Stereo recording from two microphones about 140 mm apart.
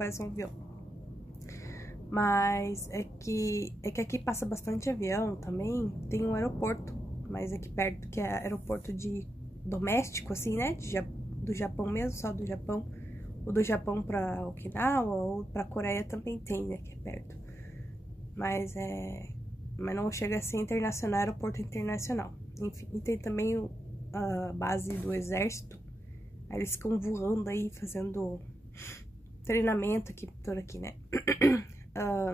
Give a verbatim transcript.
faz um avião. Mas é que, é que aqui passa bastante avião também, tem um aeroporto, mas aqui perto, que é aeroporto de doméstico, assim, né, de, do Japão mesmo, só do Japão. O do Japão pra Okinawa ou pra Coreia também tem, né, aqui perto. Mas é... Mas não chega a ser internacional, aeroporto internacional. Enfim, e tem também a base do exército. Aí eles ficam voando aí, fazendo treinamento aqui, por aqui, né? uh,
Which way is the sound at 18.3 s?
20° left (ahead or behind).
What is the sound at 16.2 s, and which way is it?
Speech, 15° left (ahead or behind).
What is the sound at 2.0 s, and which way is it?
A woman's voice, 20° left (ahead or behind).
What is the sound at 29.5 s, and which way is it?
Speech, 20° left (ahead or behind).